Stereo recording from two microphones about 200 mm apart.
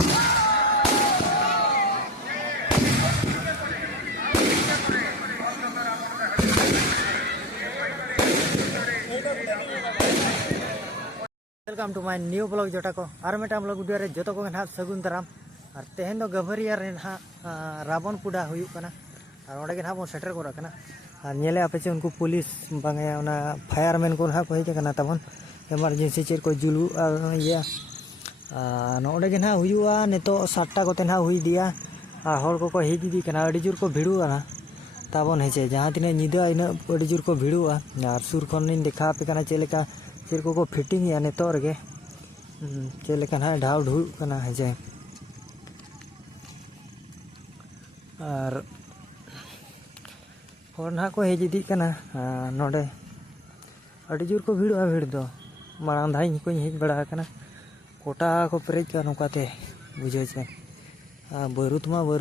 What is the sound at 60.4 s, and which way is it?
Speech, 15° left (ahead or behind).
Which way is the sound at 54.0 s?
10° left (ahead or behind).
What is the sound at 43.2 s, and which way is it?
Speech, 25° left (ahead or behind).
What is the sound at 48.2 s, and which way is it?
Speech, centre (ahead or behind).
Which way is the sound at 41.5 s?
5° left (ahead or behind).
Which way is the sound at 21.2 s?
10° left (ahead or behind).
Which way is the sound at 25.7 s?
30° left (ahead or behind).